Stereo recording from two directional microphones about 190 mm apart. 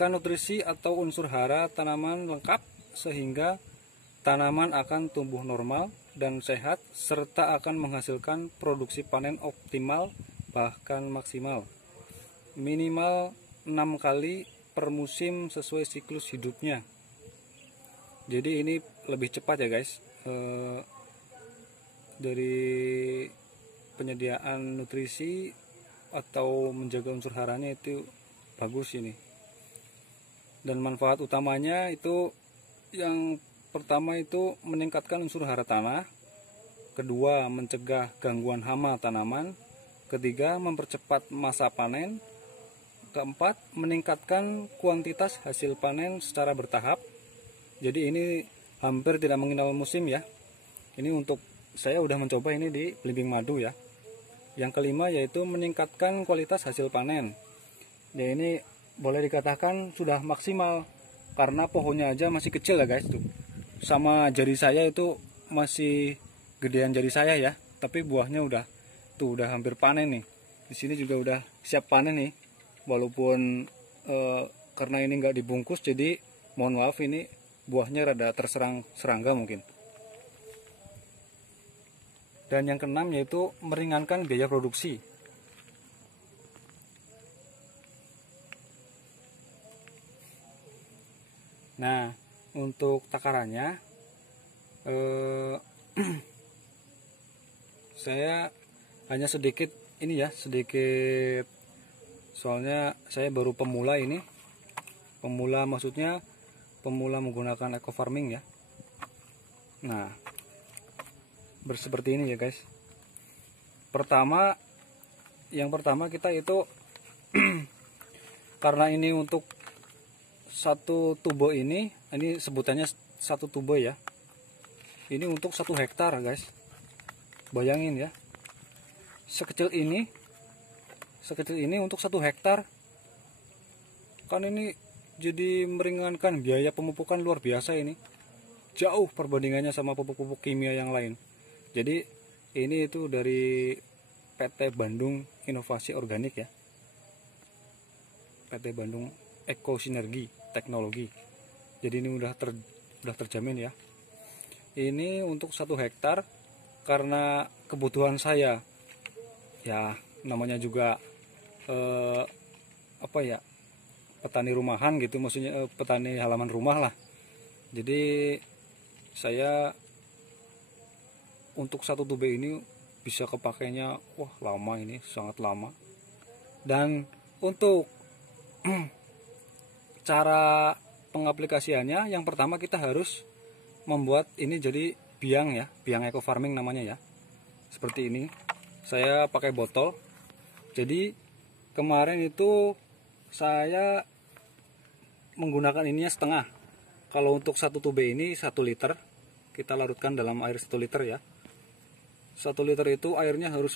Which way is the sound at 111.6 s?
55° left (ahead or behind).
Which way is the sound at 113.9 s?
50° left (ahead or behind).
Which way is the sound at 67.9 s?
65° left (ahead or behind).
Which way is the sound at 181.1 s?
60° left (ahead or behind).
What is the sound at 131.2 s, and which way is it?
Speech, 55° left (ahead or behind).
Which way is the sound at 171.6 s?
60° left (ahead or behind).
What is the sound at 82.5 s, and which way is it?
Speech, 60° left (ahead or behind).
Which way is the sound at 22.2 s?
60° left (ahead or behind).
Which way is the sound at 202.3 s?
50° left (ahead or behind).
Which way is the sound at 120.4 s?
55° left (ahead or behind).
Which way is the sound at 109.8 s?
55° left (ahead or behind).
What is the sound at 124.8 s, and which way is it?
Insect, 55° left (ahead or behind).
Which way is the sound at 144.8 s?
55° left (ahead or behind).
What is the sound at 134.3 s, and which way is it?
A man's voice, 60° left (ahead or behind).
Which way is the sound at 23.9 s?
60° left (ahead or behind).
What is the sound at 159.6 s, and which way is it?
Speech, 60° left (ahead or behind).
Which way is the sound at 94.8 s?
60° left (ahead or behind).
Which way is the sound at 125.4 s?
60° left (ahead or behind).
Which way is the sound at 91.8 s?
60° left (ahead or behind).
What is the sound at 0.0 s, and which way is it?
A man's voice, 60° left (ahead or behind).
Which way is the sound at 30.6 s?
60° left (ahead or behind).